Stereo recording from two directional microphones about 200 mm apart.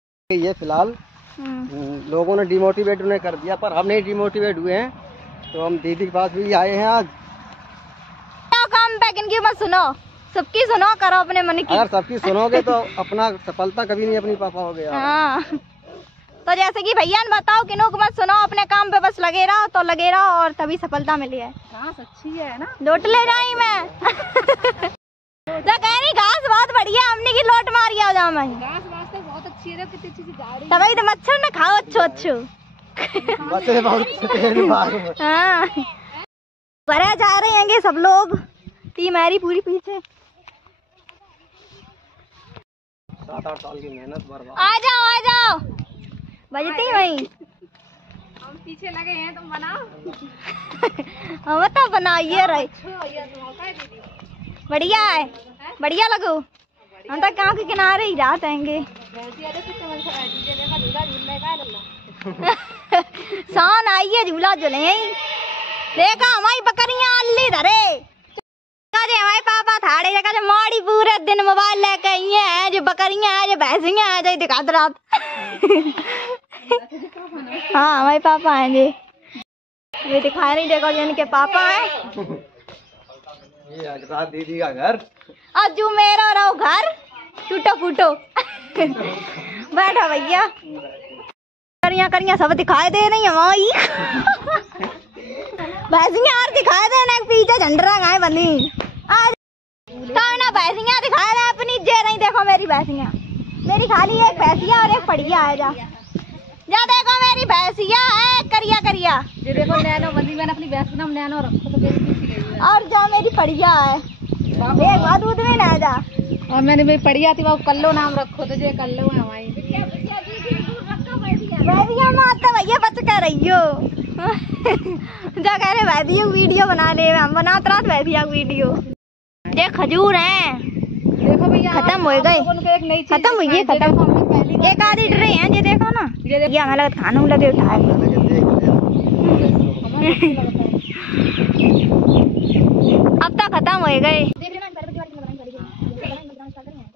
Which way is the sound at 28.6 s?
30° right (ahead or behind).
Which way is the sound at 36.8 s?
5° left (ahead or behind).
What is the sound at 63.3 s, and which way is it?
A woman's voice, 5° right (ahead or behind).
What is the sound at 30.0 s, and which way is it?
Speech, 25° left (ahead or behind).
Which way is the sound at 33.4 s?
15° right (ahead or behind).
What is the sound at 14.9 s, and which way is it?
A woman's voice, centre (ahead or behind).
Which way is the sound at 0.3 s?
20° right (ahead or behind).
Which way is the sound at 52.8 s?
10° left (ahead or behind).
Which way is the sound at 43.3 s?
15° right (ahead or behind).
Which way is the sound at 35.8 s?
25° right (ahead or behind).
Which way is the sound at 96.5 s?
15° right (ahead or behind).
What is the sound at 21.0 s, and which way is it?
Speech, 5° right (ahead or behind).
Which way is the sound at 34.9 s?
10° left (ahead or behind).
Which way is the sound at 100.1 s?
Centre (ahead or behind).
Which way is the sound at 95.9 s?
15° left (ahead or behind).